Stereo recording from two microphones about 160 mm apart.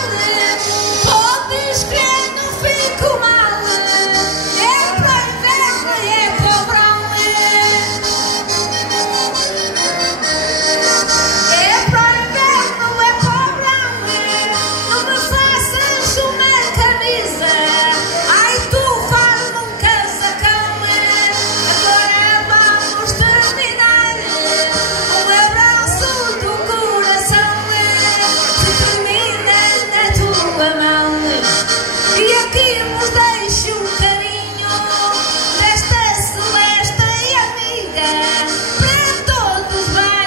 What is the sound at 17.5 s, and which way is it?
Music, 20° right (ahead or behind).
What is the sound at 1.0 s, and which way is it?
Music, 25° right (ahead or behind).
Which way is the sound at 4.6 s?
20° right (ahead or behind).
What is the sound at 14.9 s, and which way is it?
Music, 20° right (ahead or behind).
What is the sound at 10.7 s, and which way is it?
Music, 25° right (ahead or behind).